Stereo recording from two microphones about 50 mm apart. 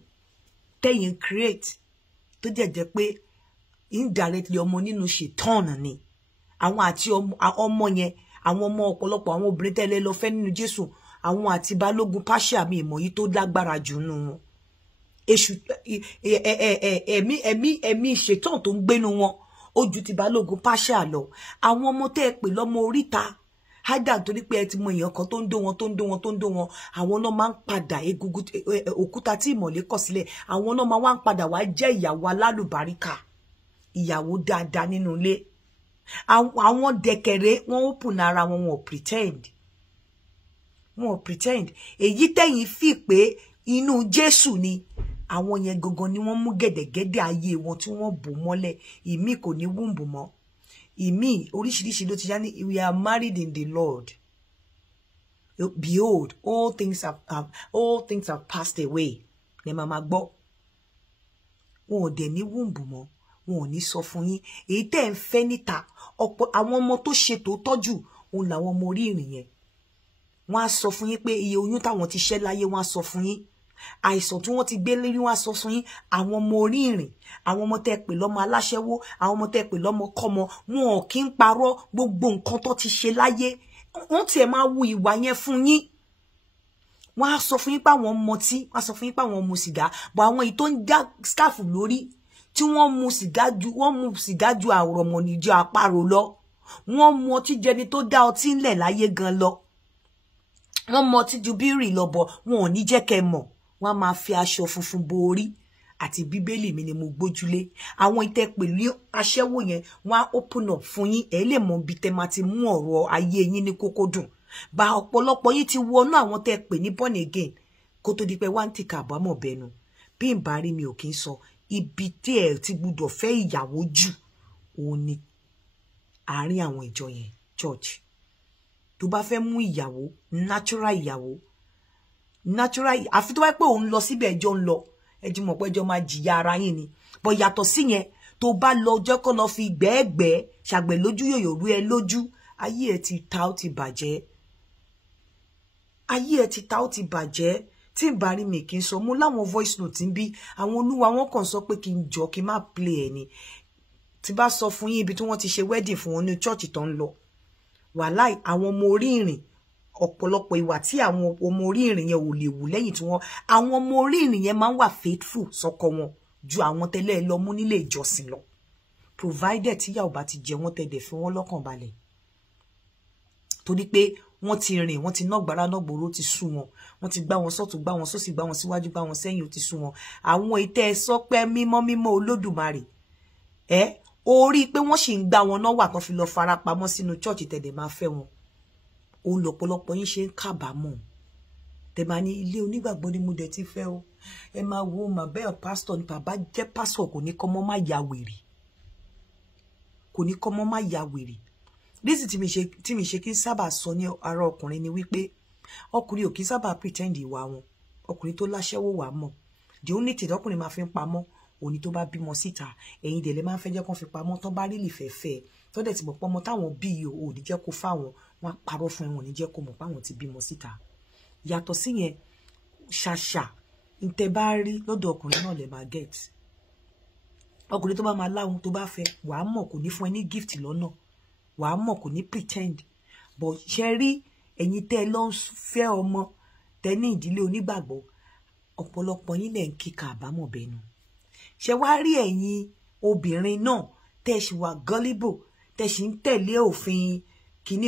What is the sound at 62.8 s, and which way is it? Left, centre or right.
Speech, left.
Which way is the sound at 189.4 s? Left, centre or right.
Centre.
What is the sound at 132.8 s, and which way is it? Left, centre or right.
Speech, centre.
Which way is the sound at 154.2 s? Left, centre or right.
Centre.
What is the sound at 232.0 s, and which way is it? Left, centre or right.
Speech, centre.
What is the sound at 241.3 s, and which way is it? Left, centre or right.
Speech, centre.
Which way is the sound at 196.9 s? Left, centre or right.
Left.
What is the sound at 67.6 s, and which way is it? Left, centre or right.
Speech, left.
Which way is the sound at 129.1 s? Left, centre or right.
Centre.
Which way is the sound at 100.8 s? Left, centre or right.
Centre.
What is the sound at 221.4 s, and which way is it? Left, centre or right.
Speech, centre.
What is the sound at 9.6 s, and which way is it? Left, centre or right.
Speech, centre.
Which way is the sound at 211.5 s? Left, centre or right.
Centre.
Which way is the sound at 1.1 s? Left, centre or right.
Centre.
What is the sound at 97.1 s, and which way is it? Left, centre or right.
Speech, right.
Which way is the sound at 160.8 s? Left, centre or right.
Centre.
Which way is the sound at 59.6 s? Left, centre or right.
Centre.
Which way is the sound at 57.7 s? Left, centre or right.
Right.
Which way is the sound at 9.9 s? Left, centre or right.
Right.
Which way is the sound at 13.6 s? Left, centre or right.
Centre.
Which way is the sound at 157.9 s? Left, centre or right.
Centre.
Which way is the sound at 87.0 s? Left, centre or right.
Centre.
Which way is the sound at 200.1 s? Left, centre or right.
Centre.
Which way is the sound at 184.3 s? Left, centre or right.
Centre.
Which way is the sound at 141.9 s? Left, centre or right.
Centre.